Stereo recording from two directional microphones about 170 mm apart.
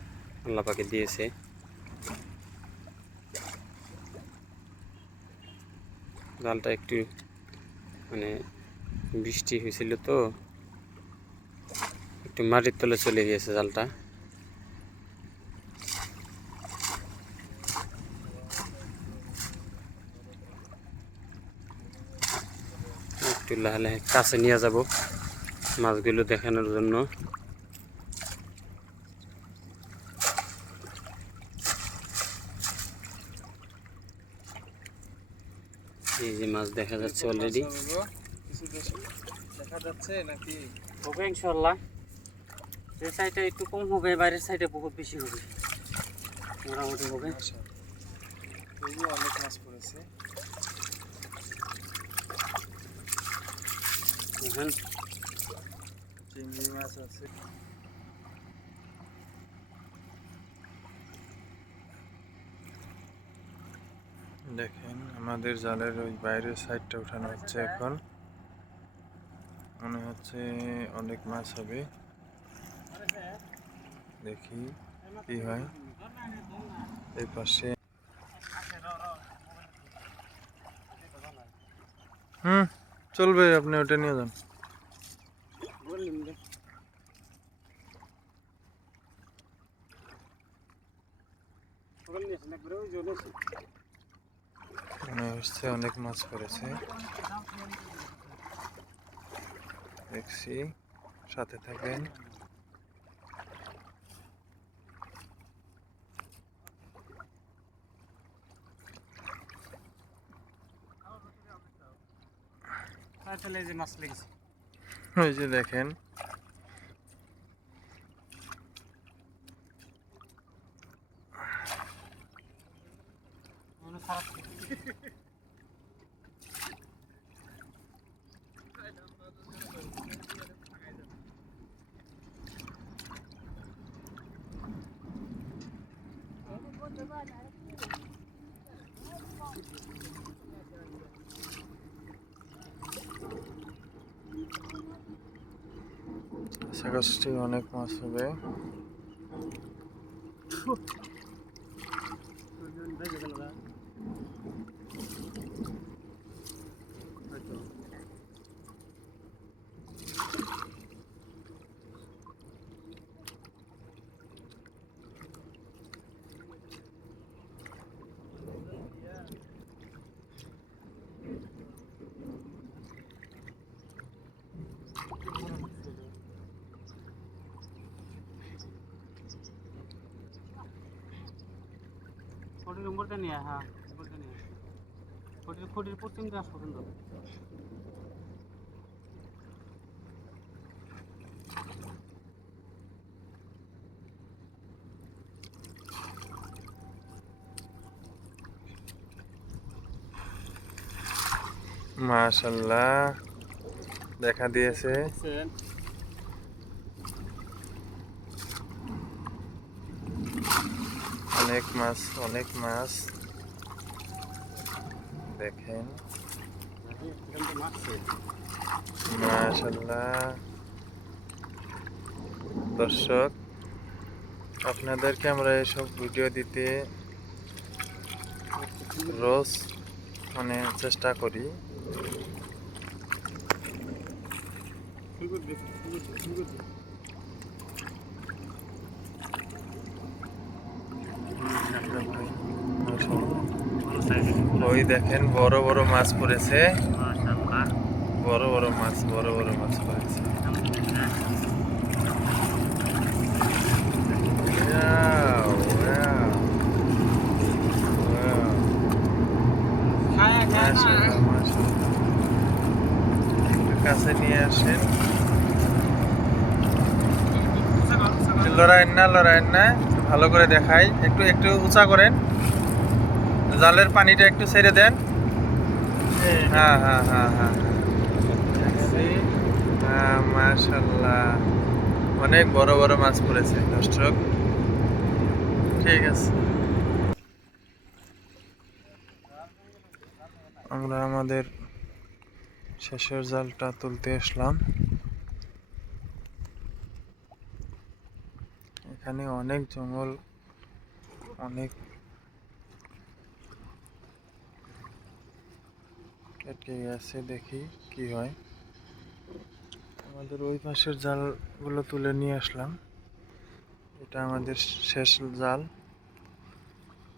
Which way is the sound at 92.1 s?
30° right (ahead or behind).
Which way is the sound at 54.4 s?
10° left (ahead or behind).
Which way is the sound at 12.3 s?
5° left (ahead or behind).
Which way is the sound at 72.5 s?
30° left (ahead or behind).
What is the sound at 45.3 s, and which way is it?
Trickle, 15° left (ahead or behind).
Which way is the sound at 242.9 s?
15° left (ahead or behind).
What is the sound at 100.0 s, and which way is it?
Boat, 10° left (ahead or behind).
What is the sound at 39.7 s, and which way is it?
Speech, 75° left (ahead or behind).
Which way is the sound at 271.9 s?
10° left (ahead or behind).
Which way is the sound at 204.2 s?
15° left (ahead or behind).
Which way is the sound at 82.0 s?
10° left (ahead or behind).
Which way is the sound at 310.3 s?
35° left (ahead or behind).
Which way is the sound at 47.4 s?
60° left (ahead or behind).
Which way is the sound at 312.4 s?
25° left (ahead or behind).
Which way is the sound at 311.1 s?
20° left (ahead or behind).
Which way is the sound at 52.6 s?
10° left (ahead or behind).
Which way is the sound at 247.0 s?
10° left (ahead or behind).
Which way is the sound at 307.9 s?
5° left (ahead or behind).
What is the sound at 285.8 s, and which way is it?
Speech, 10° left (ahead or behind).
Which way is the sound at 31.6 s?
10° right (ahead or behind).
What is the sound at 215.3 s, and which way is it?
Speech, 10° left (ahead or behind).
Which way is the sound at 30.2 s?
5° right (ahead or behind).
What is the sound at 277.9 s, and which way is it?
Boat, 90° left.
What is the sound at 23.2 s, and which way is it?
Speech, centre (ahead or behind).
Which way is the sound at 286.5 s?
90° left.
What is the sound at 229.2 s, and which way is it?
Speech, 15° left (ahead or behind).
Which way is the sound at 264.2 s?
15° left (ahead or behind).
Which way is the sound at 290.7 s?
5° left (ahead or behind).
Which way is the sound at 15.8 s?
Centre (ahead or behind).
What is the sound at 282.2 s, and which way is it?
Speech, 10° left (ahead or behind).